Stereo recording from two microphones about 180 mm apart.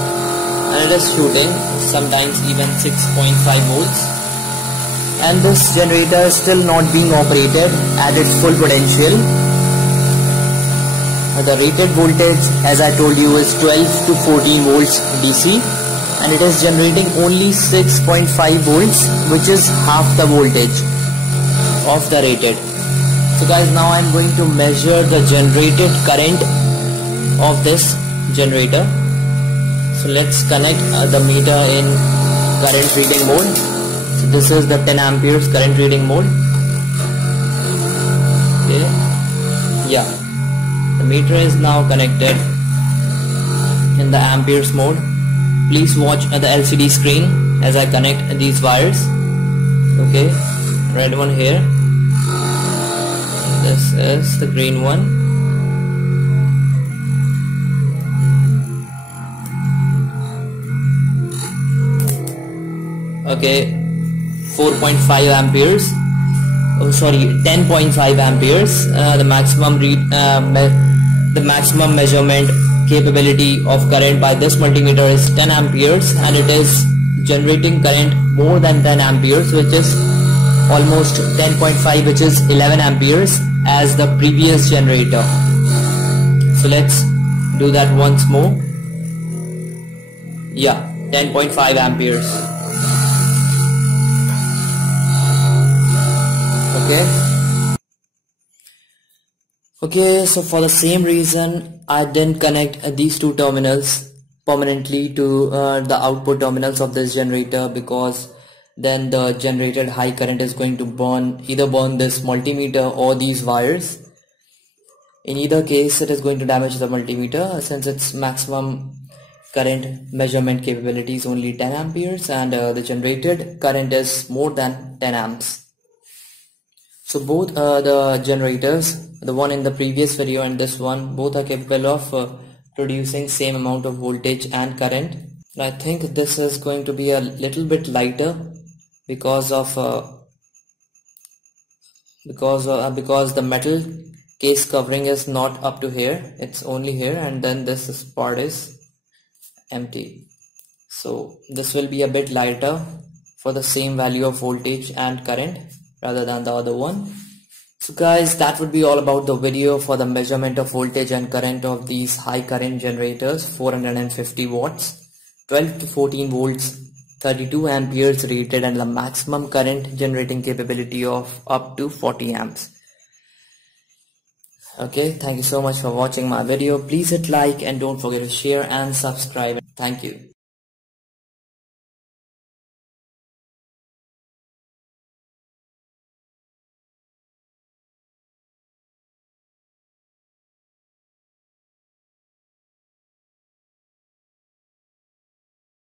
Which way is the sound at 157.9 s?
25° left (ahead or behind).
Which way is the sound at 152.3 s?
30° left (ahead or behind).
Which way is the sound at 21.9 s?
30° left (ahead or behind).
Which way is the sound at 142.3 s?
30° left (ahead or behind).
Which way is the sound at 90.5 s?
30° left (ahead or behind).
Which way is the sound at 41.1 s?
35° left (ahead or behind).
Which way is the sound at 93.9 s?
Centre (ahead or behind).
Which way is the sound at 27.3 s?
30° left (ahead or behind).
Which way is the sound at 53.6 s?
30° left (ahead or behind).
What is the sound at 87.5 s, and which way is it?
Speech, 30° left (ahead or behind).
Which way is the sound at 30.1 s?
25° left (ahead or behind).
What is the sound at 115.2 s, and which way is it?
Speech, 25° left (ahead or behind).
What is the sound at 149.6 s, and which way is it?
Speech, 25° left (ahead or behind).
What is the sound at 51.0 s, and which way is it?
Speech, 30° left (ahead or behind).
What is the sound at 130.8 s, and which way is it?
Speech, 30° left (ahead or behind).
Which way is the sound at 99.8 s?
25° left (ahead or behind).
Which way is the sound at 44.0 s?
30° left (ahead or behind).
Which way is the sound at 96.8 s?
20° left (ahead or behind).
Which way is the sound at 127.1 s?
20° left (ahead or behind).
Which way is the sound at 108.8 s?
25° left (ahead or behind).